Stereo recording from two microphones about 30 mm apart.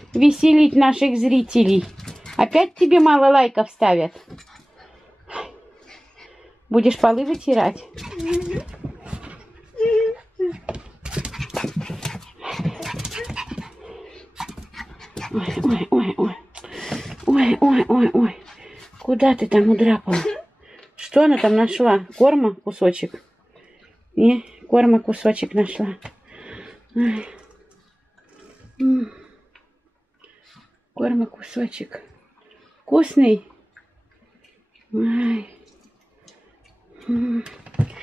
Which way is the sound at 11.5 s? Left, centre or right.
Centre.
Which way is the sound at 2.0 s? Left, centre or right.
Centre.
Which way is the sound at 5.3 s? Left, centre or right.
Right.